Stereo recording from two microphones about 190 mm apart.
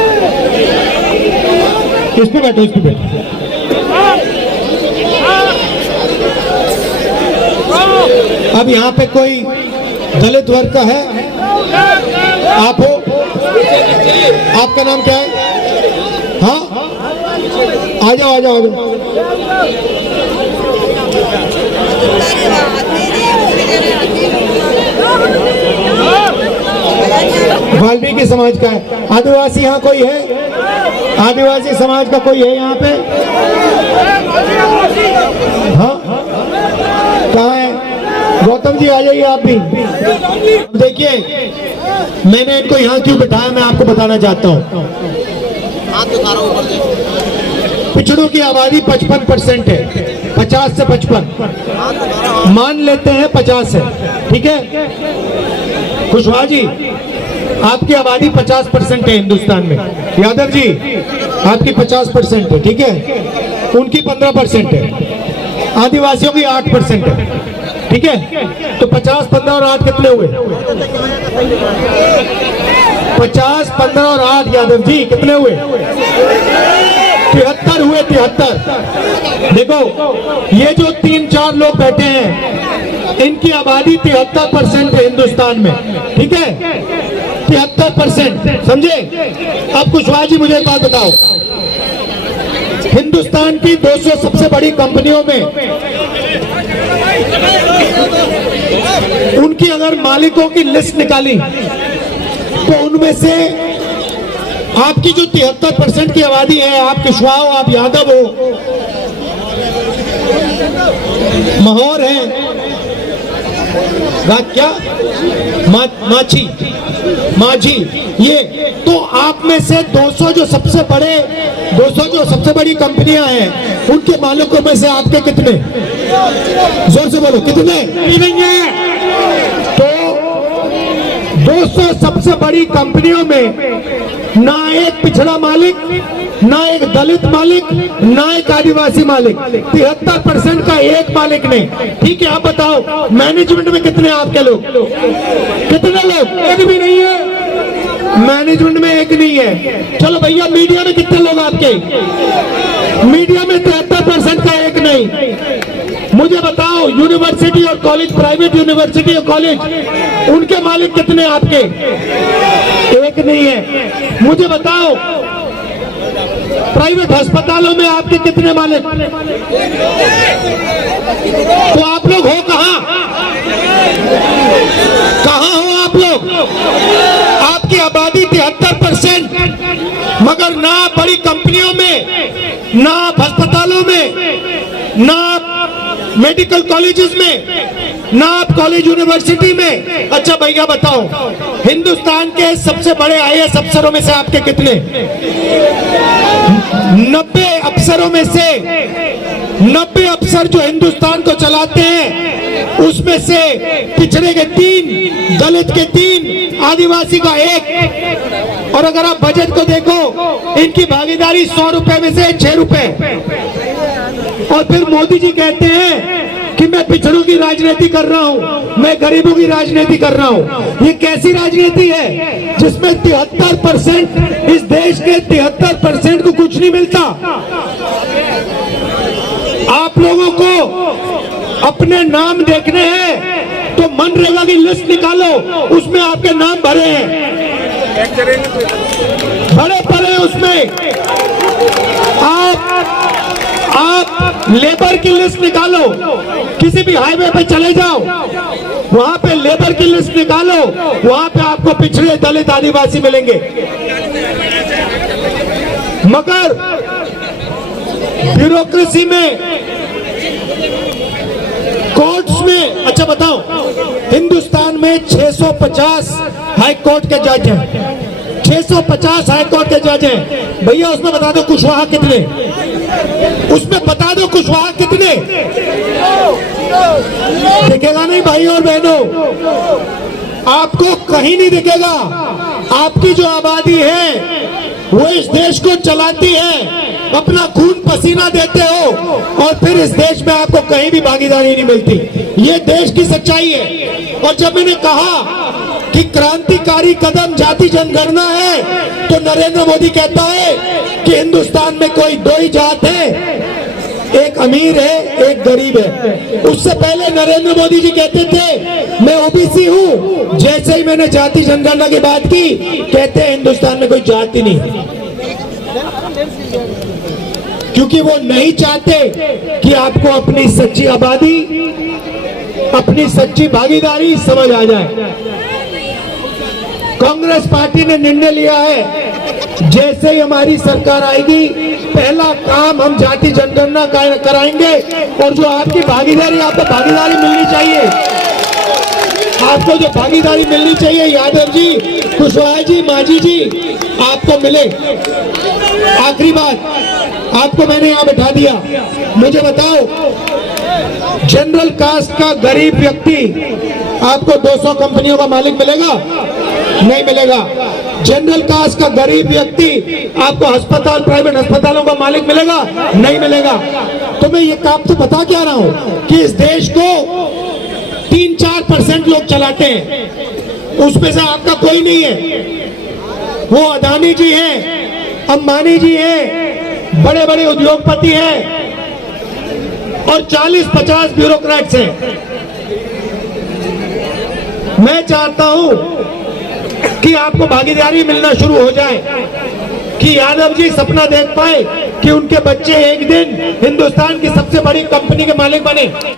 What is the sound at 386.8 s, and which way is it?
A man's voice, 10° left (ahead or behind).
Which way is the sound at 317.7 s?
30° left (ahead or behind).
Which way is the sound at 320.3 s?
15° left (ahead or behind).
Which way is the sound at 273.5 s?
15° left (ahead or behind).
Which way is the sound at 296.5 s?
20° left (ahead or behind).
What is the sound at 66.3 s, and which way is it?
A man's voice, 20° right (ahead or behind).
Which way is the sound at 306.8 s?
20° left (ahead or behind).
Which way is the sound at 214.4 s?
15° left (ahead or behind).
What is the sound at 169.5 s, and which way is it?
Speech, 45° right (ahead or behind).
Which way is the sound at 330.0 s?
15° left (ahead or behind).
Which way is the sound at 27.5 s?
15° left (ahead or behind).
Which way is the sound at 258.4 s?
15° left (ahead or behind).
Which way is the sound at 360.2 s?
Centre (ahead or behind).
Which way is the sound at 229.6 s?
10° left (ahead or behind).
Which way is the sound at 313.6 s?
35° left (ahead or behind).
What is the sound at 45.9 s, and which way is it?
Speech, 25° left (ahead or behind).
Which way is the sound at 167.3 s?
10° left (ahead or behind).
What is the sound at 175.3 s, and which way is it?
Music, 15° left (ahead or behind).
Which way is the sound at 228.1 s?
40° right (ahead or behind).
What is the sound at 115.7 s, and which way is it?
A man's voice, 20° left (ahead or behind).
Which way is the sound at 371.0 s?
20° left (ahead or behind).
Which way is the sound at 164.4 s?
10° left (ahead or behind).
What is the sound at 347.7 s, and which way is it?
A man's voice, 25° left (ahead or behind).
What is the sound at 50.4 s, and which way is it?
A man's voice, 15° left (ahead or behind).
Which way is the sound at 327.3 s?
15° left (ahead or behind).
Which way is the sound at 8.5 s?
20° left (ahead or behind).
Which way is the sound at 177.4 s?
15° left (ahead or behind).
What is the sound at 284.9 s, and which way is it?
A man's voice, 30° left (ahead or behind).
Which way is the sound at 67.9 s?
Centre (ahead or behind).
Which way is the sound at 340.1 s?
15° left (ahead or behind).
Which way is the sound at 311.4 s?
35° left (ahead or behind).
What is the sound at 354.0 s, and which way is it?
A man's voice, 20° right (ahead or behind).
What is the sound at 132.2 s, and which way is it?
A man's voice, 15° left (ahead or behind).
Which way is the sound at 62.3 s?
25° right (ahead or behind).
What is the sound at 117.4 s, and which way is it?
A man's voice, 20° left (ahead or behind).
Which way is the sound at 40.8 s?
20° left (ahead or behind).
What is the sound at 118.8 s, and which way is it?
A man's voice, 15° left (ahead or behind).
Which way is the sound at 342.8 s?
30° left (ahead or behind).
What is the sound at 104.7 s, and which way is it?
A man's voice, 20° left (ahead or behind).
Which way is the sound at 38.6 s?
20° left (ahead or behind).